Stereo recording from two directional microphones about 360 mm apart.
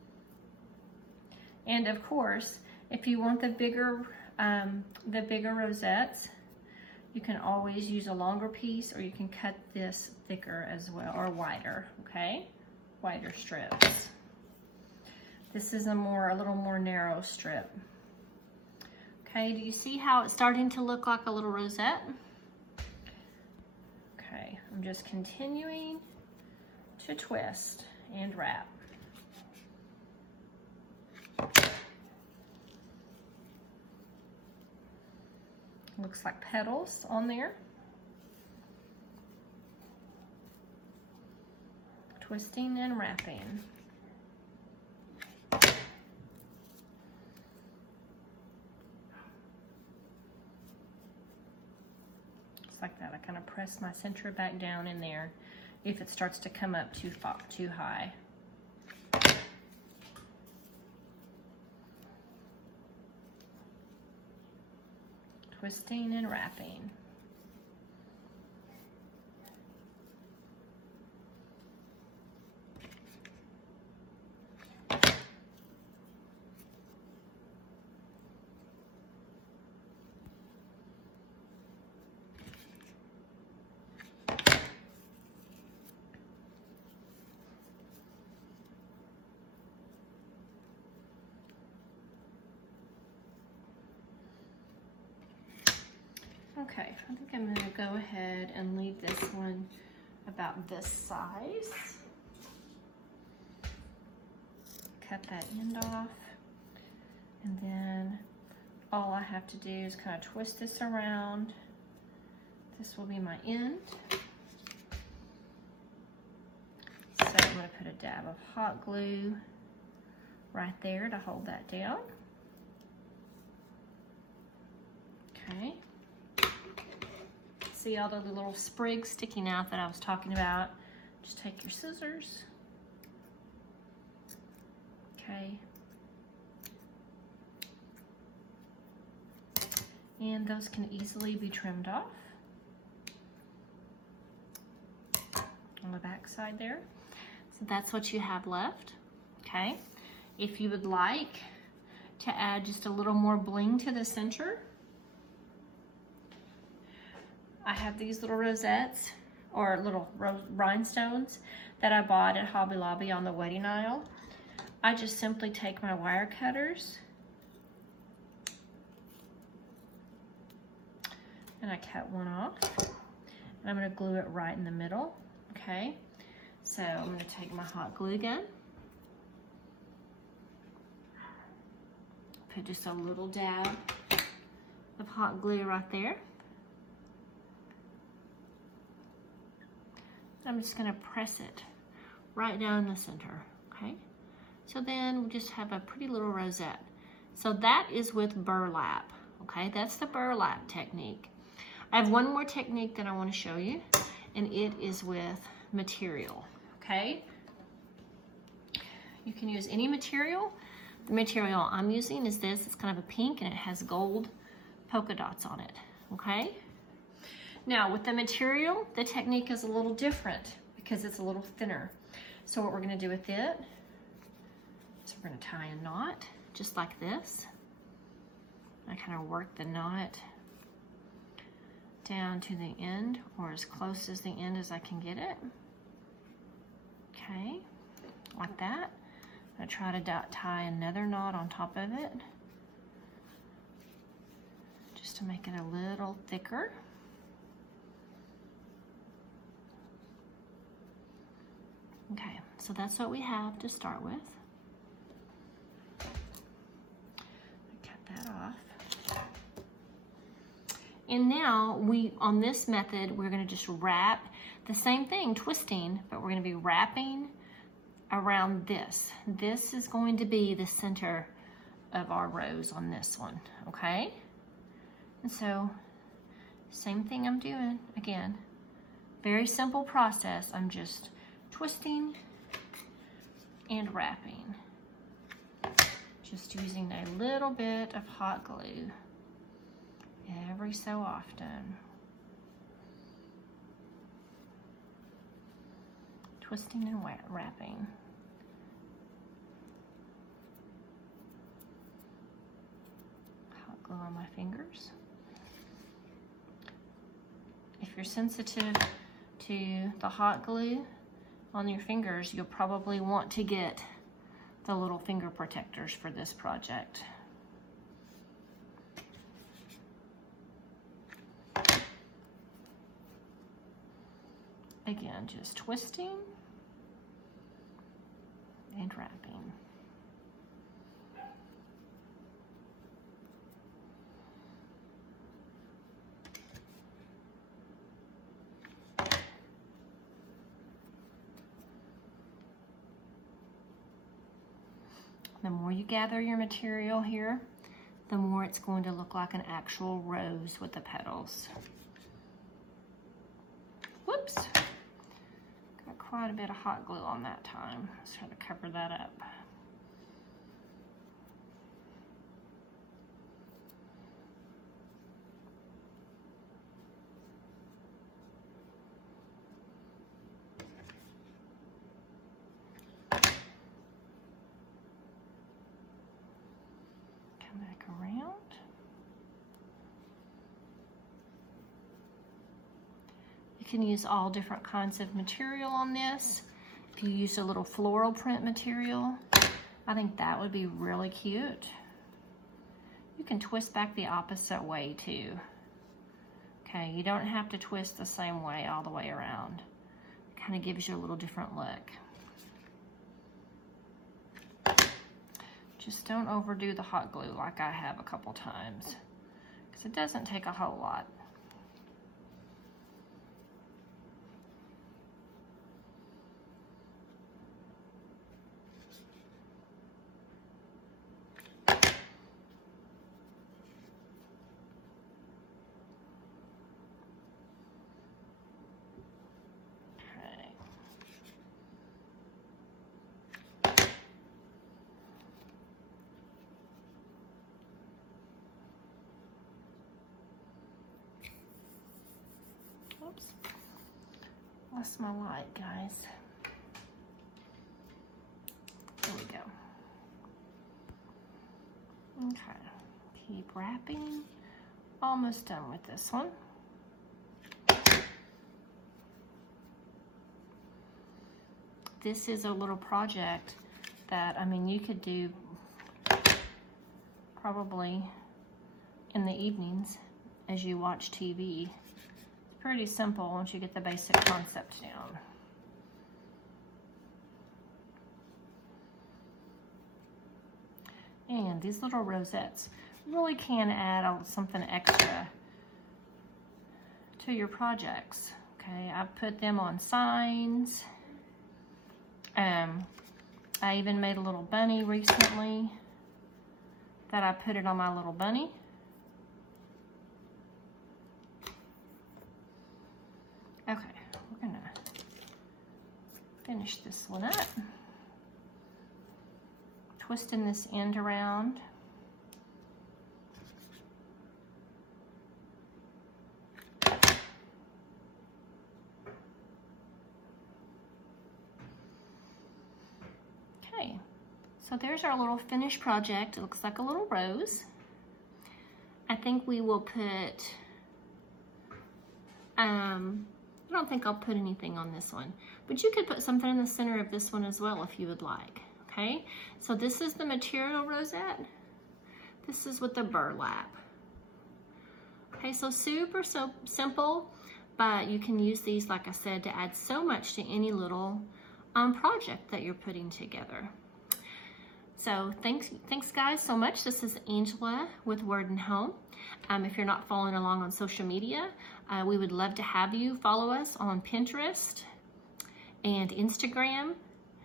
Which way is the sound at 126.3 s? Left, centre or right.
Centre.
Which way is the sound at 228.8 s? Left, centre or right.
Centre.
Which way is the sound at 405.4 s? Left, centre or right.
Centre.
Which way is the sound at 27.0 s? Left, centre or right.
Centre.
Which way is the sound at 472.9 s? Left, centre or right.
Centre.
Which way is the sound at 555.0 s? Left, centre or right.
Centre.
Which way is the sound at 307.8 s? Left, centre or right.
Centre.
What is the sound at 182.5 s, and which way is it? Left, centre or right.
Speech, centre.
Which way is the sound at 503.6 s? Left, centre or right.
Centre.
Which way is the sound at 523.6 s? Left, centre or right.
Centre.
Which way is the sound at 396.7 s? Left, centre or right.
Centre.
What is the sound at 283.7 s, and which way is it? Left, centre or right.
A woman's voice, centre.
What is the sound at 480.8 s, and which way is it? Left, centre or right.
A woman's voice, centre.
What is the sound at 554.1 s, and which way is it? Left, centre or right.
Tick, centre.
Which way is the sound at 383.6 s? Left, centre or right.
Centre.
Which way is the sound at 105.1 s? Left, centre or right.
Centre.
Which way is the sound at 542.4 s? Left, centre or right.
Centre.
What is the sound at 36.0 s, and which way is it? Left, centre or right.
Speech, centre.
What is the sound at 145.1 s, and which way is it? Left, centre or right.
Typewriter, centre.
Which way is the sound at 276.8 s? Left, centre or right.
Centre.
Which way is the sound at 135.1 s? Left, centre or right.
Centre.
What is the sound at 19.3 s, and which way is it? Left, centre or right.
A woman's voice, centre.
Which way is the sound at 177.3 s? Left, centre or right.
Centre.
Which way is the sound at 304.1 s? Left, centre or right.
Centre.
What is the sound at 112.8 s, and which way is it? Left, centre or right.
Speech, centre.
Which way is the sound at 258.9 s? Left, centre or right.
Centre.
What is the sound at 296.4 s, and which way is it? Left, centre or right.
Speech, centre.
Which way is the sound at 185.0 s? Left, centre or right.
Centre.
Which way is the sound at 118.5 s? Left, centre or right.
Centre.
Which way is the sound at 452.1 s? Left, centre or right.
Centre.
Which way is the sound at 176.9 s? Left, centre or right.
Centre.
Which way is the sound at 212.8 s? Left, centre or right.
Centre.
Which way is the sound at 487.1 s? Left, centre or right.
Centre.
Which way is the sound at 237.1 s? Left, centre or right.
Centre.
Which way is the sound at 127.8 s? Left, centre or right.
Centre.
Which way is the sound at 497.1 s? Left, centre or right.
Centre.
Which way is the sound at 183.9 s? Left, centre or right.
Centre.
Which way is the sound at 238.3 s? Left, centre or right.
Centre.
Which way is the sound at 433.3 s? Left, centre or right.
Centre.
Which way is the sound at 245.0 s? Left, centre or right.
Centre.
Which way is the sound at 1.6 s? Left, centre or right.
Centre.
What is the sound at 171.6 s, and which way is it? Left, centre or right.
Speech, centre.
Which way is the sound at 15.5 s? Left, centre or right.
Centre.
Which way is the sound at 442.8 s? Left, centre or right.
Centre.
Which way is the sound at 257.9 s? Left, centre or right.
Centre.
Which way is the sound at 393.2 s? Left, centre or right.
Centre.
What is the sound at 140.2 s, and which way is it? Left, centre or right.
A woman's voice, centre.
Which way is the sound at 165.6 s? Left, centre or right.
Centre.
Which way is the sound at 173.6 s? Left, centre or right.
Centre.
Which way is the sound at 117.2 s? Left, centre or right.
Centre.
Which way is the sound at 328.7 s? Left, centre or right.
Centre.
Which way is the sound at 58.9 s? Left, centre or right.
Centre.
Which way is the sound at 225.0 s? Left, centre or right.
Centre.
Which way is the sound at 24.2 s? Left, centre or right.
Centre.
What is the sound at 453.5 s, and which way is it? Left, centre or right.
Speech, centre.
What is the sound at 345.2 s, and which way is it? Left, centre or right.
Speech, centre.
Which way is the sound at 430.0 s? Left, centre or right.
Centre.